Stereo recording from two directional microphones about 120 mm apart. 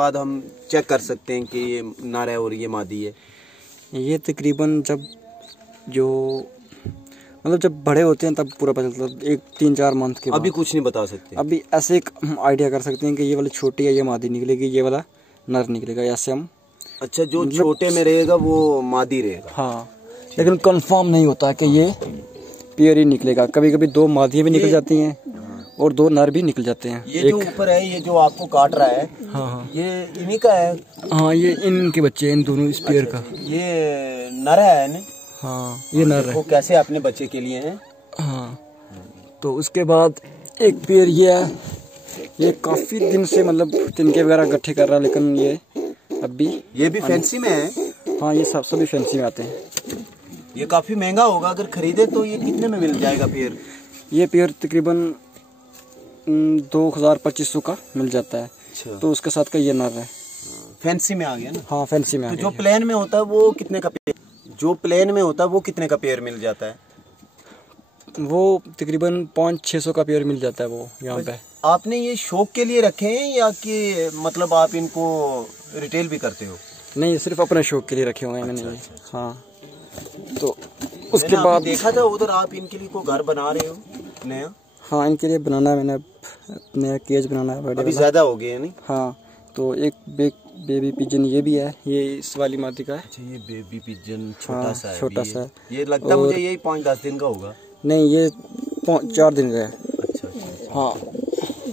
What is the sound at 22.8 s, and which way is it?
A man's voice, 10° left (ahead or behind).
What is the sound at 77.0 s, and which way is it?
Speech, 15° left (ahead or behind).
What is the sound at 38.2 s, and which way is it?
Music, centre (ahead or behind).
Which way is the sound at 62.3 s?
5° right (ahead or behind).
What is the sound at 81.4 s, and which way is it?
Speech, 5° left (ahead or behind).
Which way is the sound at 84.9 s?
25° left (ahead or behind).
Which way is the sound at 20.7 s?
30° left (ahead or behind).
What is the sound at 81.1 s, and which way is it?
Speech, 25° left (ahead or behind).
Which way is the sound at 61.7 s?
20° left (ahead or behind).